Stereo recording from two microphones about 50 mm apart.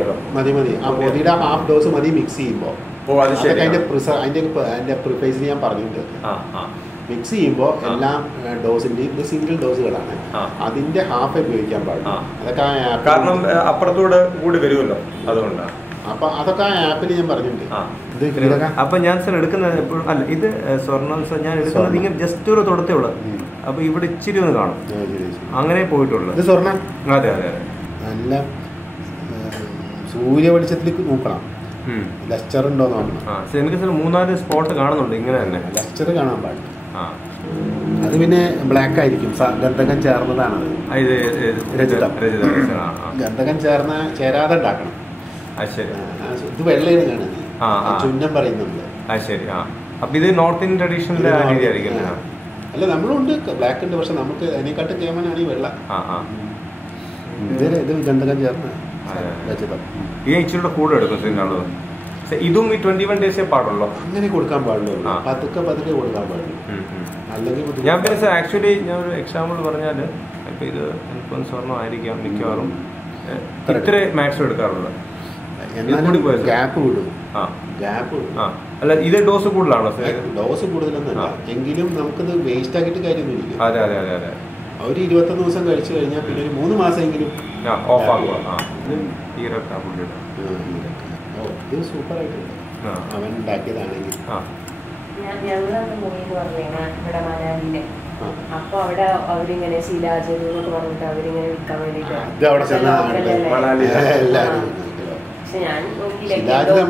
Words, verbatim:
മതി മതി ആ പൊതിയുടെ ഹാഫ് ഡോസ് മതി മിക്സ് ചെയ്യുമ്പോൾ. അതിൻ്റെ പ്രിസർ അതിൻ്റെ അതിൻ്റെ പ്രിഫേസിൽ ഞാൻ പറഞ്ഞിട്ടുണ്ട്. മിക്സ് ചെയ്യുമ്പോൾ എല്ലാ ഡോസിൻ്റെയും ഇത് സിംഗിൾ ഡോസുകളാണ്, അതിൻ്റെ ഹാഫ് ഉപയോഗിക്കാൻ പാടില്ല. അതൊക്കെ കാരണം അപ്പുറത്തൂടെ കൂടി വരുമല്ലോ, അതുകൊണ്ടാണ്. അപ്പൊ അതൊക്കെ ആ ആപ്പിൽ ഞാൻ പറഞ്ഞിട്ടുണ്ട്. അപ്പൊ ഞാൻ സാർ എടുക്കുന്നത് എപ്പോഴും അല്ല, ഇത് സ്വർണ്ണം സാർ ഞാൻ എടുക്കുന്നത് ഇങ്ങനെ ജസ്റ്റ് ഒരു തൊടത്തേ ഉള്ളൂ. അപ്പൊ ഇവിടെ ഇച്ചിരി ഒന്ന് കാണും, അങ്ങനെ പോയിട്ടുള്ളൂ. ഇത് സ്വർണ്ണം അതെ അതെ അതെ നല്ല സൂര്യ വെളിച്ചത്തിലേക്ക് നോക്കണം, ലസ്റ്റർ ഉണ്ടോ നോക്കണം. എനിക്ക് സാർ മൂന്നാല് സ്പോട്ട് കാണുന്നുണ്ട് ഇങ്ങനെ തന്നെ, ലസ്റ്റർ കാണാൻ പാടില്ല. അത് പിന്നെ ബ്ലാക്ക് ആയിരിക്കും, ഗന്ധകം ചേർന്നതാണത്. രജിതം ഗന്ധകം ചേർന്ന ചേരാതെ ഉണ്ടാക്കണം. ഇത് വെള്ളയാണ് കാണുന്നത്, ചുന്നം പറയുന്നുണ്ട്. അപ്പൊ ഇത് നോർത്ത് ഇന്ത്യൻ ട്രഡീഷണൽ അല്ല, നമ്മളുണ്ട് ബ്ലാക്ക് ഉണ്ട്, പക്ഷെ നമുക്ക് അതിനെക്കാട്ടും കേമനാണ് ഈ വെള്ള. ഇത് ഇത് ഗന്ധകം ചേർന്ന രജിതം. ഈ ഇച്ചിരി കൂടെ എടുക്കും. ഇതും ഈ ട്വന്റി വൺ ഡേയ്സേ പാടുള്ളൂ, അങ്ങനെ കൊടുക്കാൻ പാടുള്ളൂ, പതുക്കെ പതുക്കെ കൊടുക്കാൻ പാടുള്ളൂ. അല്ലെങ്കിൽ ഞാൻ പിന്നെ സാർ ആക്ച്വലി ഞാൻ ഒരു എക്സാമ്പിൾ പറഞ്ഞാൽ ഇപ്പം ഇത് എനിക്കൊന്ന് സ്വർണ്ണം ആയിരിക്കാം മിക്കവാറും ഇത്ര മാക്സിമം എടുക്കാറുള്ളത്. ഗ്യാപ്പ് വിടും. ആ ഗ്യാപ്പ് ആ അല്ല ഇത് ഡോസ് കൂടുതലാണോ സാർ? ഡോസ് കൂടുതലൊന്നുമല്ല, എങ്കിലും നമുക്കത് വേസ്റ്റ് ആക്കിയിട്ട് കാര്യമൊന്നുമില്ല. അതെ അതെ അതെ അതെ ഒരു ഇരുപത്തൊന്ന് ദിവസം കഴിച്ചു കഴിഞ്ഞാൽ പിന്നെ ഒരു മൂന്ന് മാസമെങ്കിലും ഓഫ് ആകുക. ഇത് സൂപ്പർ ആയിട്ടുണ്ട്, അവൻ ഉണ്ടാക്കിയതാണെങ്കിൽ. ഞങ്ങളന്ന് പോയിന്ന് പറഞ്ഞു ഇവിടെ മനാലിയിലെ, അപ്പൊ അവിടെ അവരിങ്ങനെ ശീലാചാര്യം എന്നൊക്കെ പറഞ്ഞിട്ട് അവരിങ്ങനെ വിൽക്കാൻ വേണ്ടിട്ട്. പക്ഷെ ഞാൻ നോക്കിയില്ല.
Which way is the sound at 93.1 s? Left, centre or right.
Centre.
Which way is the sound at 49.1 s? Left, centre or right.
Left.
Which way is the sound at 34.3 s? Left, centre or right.
Left.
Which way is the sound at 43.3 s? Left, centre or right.
Centre.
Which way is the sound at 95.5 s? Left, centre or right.
Centre.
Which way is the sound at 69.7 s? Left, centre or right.
Centre.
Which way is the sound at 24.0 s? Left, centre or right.
Left.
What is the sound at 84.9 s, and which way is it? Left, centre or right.
Speech, centre.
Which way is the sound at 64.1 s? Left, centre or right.
Centre.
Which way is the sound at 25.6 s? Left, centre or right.
Left.